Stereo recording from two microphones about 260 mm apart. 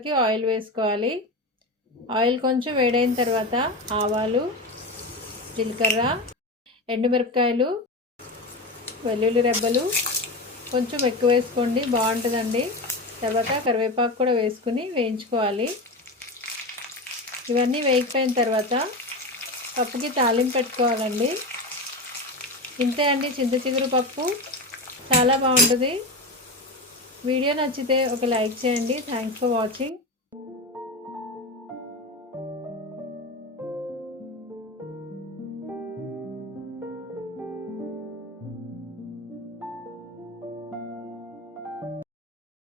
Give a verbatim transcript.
Oil వేసుకోవాలి. Oil కొంచెం వేడైన తర్వాత ఆవాలు, జీలకర్ర, ఎండుమిరపకాయలు, వెల్లుల్లి రెబ్బలు కొంచెం ఎక్కువ వేసుకోండి, బాగుంటుందండి. తర్వాత కరివేపాకు కూడా వేసుకుని వేయించుకోవాలి. ఇవన్నీ వేగిపోయిన తర్వాత పప్పుకి తాలింపు పెట్టుకోవాలండి. ఇంతే అండి చింత చిగురు పప్పు, చాలా బాగుంటుంది. వీడియో నచ్చితే ఒక లైక్ చేయండి. Thanks for watching.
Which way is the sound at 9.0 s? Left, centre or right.
Right.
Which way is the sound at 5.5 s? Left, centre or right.
Centre.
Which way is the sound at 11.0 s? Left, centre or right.
Centre.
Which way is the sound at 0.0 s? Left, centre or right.
Centre.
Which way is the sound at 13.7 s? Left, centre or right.
Centre.